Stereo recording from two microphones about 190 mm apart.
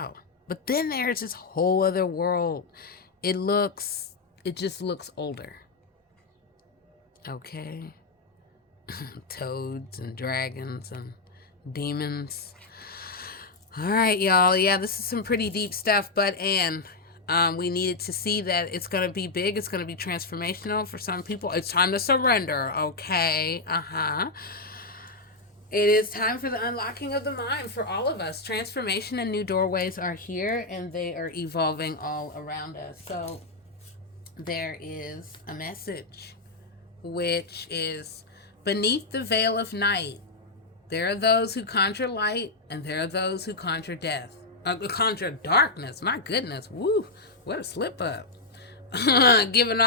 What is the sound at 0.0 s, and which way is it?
Speech, 50° left (ahead or behind).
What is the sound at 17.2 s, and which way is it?
Speech, 55° left (ahead or behind).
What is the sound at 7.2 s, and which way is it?
Speech, 55° left (ahead or behind).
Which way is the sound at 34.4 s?
50° left (ahead or behind).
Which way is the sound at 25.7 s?
50° left (ahead or behind).